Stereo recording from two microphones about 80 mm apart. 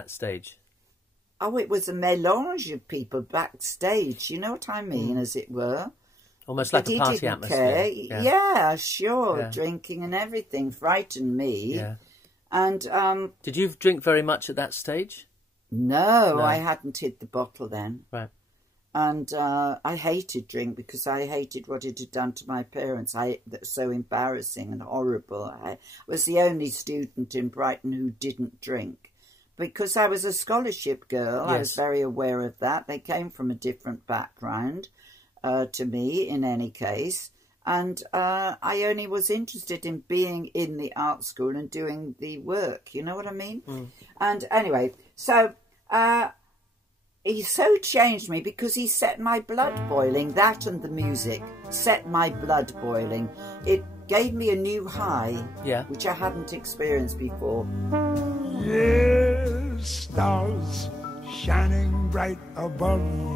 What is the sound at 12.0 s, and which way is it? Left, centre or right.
Speech, right.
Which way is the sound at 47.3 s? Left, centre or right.
Right.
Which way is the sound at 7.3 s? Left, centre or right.
Right.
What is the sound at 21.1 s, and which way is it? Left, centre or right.
Speech, right.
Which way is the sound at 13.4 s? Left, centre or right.
Left.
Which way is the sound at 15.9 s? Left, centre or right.
Right.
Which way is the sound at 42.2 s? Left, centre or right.
Right.